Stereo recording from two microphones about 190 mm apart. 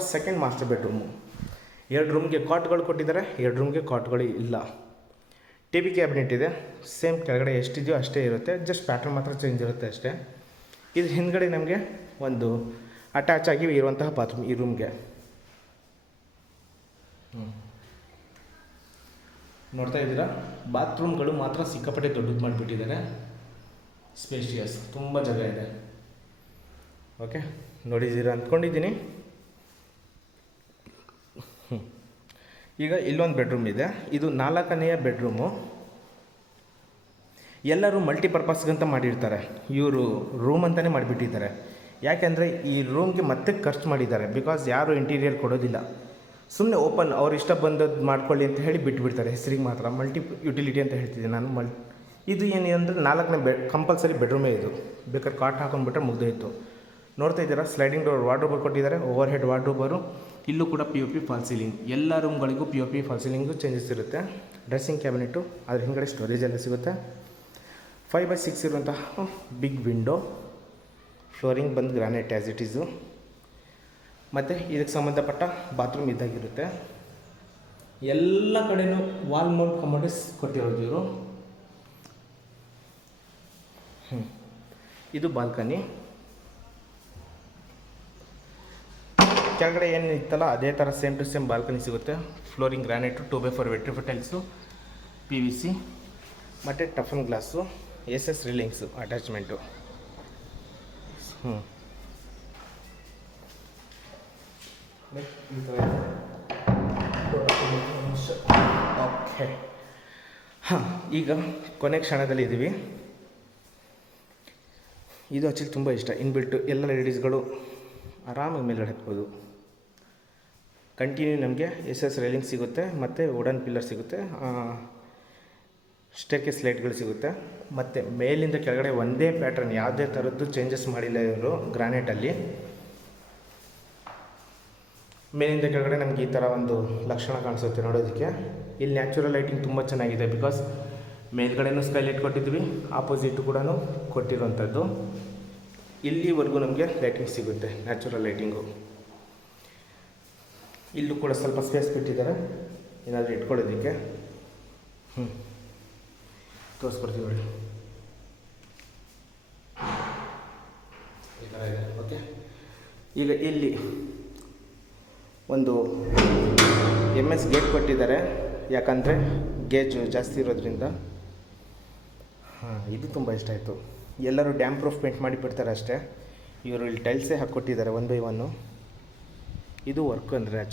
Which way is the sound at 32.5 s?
5° right (ahead or behind).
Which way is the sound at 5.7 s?
Centre (ahead or behind).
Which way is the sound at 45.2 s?
10° right (ahead or behind).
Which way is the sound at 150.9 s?
5° left (ahead or behind).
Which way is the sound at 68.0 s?
15° right (ahead or behind).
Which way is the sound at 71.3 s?
Centre (ahead or behind).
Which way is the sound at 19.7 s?
30° left (ahead or behind).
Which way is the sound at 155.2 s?
10° left (ahead or behind).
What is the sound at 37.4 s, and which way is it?
A man's voice, 10° right (ahead or behind).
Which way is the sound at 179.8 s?
10° left (ahead or behind).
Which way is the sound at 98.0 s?
10° right (ahead or behind).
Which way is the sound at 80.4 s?
20° left (ahead or behind).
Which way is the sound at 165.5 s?
20° right (ahead or behind).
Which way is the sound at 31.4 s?
10° right (ahead or behind).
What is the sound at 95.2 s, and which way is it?
Speech, 10° left (ahead or behind).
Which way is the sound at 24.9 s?
20° left (ahead or behind).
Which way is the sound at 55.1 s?
15° right (ahead or behind).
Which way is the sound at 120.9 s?
Centre (ahead or behind).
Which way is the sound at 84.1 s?
5° right (ahead or behind).